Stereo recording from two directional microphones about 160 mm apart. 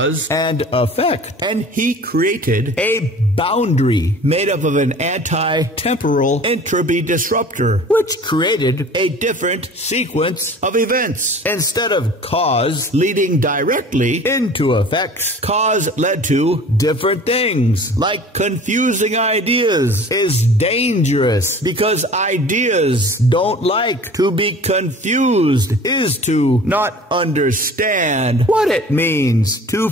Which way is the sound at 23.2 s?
35° left (ahead or behind).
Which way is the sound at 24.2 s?
30° right (ahead or behind).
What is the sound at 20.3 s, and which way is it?
Speech, 40° left (ahead or behind).